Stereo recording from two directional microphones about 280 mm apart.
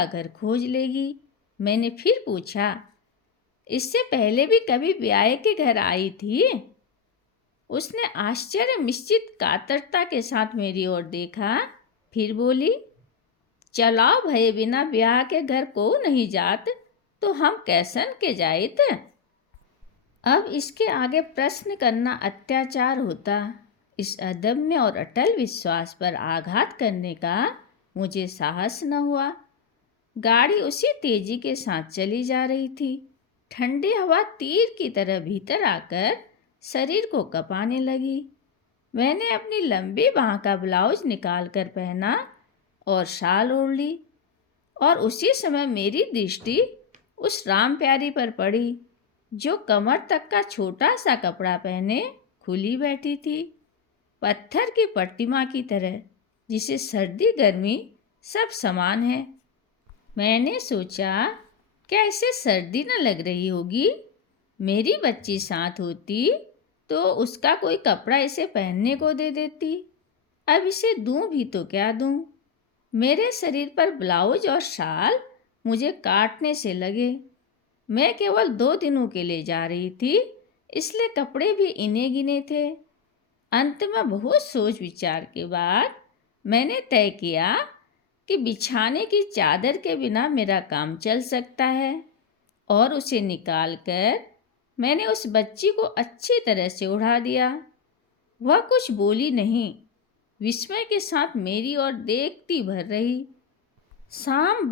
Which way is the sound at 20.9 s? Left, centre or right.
Left.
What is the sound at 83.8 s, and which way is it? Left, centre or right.
A woman's voice, left.